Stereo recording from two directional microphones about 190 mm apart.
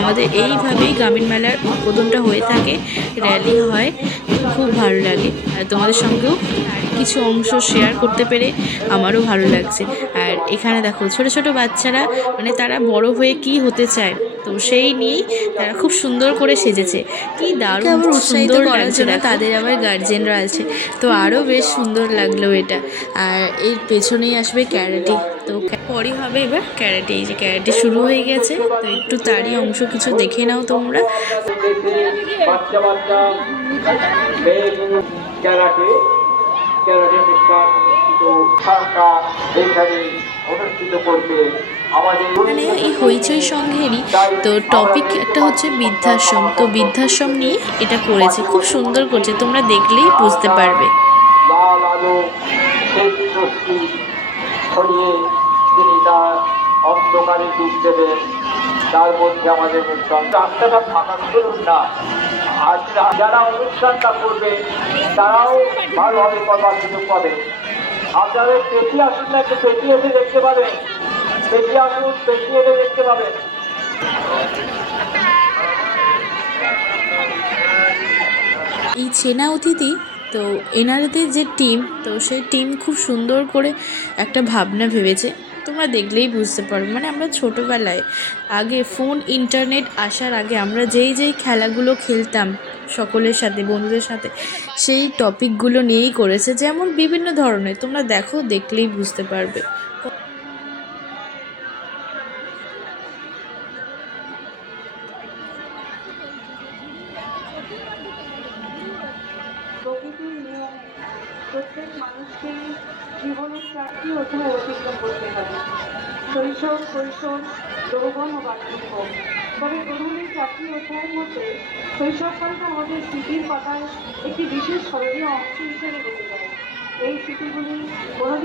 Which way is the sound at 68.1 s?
25° right (ahead or behind).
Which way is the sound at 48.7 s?
Centre (ahead or behind).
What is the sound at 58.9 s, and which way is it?
Speech, 20° right (ahead or behind).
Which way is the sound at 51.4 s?
20° right (ahead or behind).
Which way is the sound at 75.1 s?
45° left (ahead or behind).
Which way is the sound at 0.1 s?
5° left (ahead or behind).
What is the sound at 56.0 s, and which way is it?
Speech, 20° right (ahead or behind).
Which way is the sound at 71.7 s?
20° right (ahead or behind).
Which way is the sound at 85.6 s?
10° left (ahead or behind).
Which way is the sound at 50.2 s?
15° right (ahead or behind).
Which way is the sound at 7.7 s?
10° left (ahead or behind).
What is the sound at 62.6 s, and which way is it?
Speech, 15° right (ahead or behind).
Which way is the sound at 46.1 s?
Centre (ahead or behind).